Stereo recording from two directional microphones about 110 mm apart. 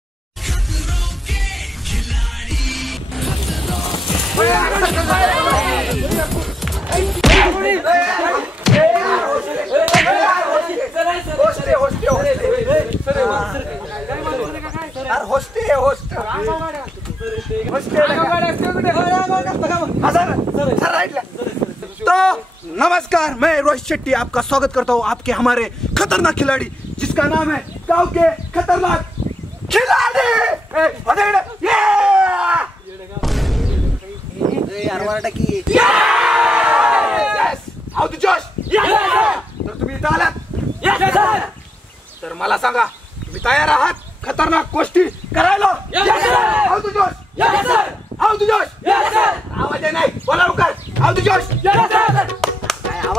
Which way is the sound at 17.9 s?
10° right (ahead or behind).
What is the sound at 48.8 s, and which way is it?
Speech, 10° right (ahead or behind).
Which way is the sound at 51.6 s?
10° right (ahead or behind).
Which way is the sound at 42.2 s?
5° left (ahead or behind).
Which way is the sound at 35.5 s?
5° right (ahead or behind).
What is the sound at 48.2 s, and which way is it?
Speech, centre (ahead or behind).